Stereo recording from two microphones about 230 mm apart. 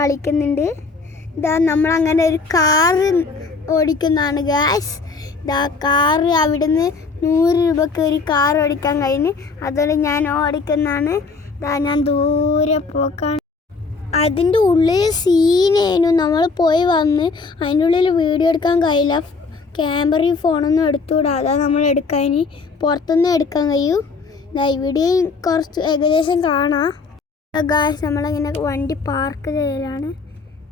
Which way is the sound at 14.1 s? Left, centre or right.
Left.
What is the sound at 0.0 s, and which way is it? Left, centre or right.
A woman's voice, centre.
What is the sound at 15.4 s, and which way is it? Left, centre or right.
A child's voice, centre.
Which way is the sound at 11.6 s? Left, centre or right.
Centre.